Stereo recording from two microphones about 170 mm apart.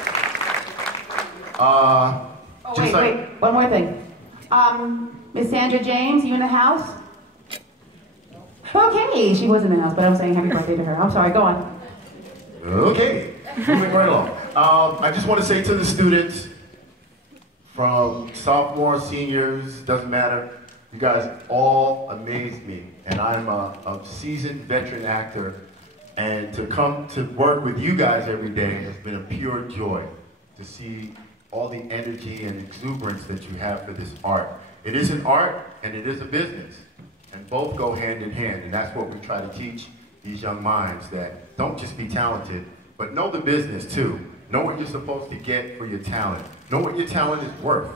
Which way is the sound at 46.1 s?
35° right (ahead or behind).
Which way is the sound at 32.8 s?
35° right (ahead or behind).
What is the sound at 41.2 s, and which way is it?
Speech, 35° right (ahead or behind).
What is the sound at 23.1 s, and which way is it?
A man's voice, 40° right (ahead or behind).